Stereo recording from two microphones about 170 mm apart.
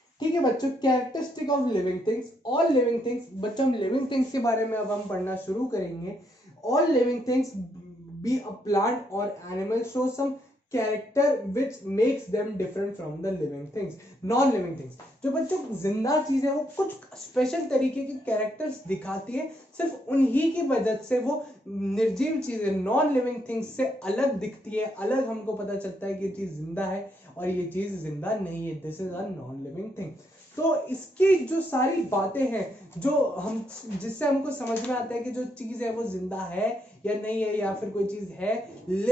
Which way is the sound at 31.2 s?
10° left (ahead or behind).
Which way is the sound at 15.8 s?
20° left (ahead or behind).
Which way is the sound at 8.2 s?
20° left (ahead or behind).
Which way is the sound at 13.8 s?
15° left (ahead or behind).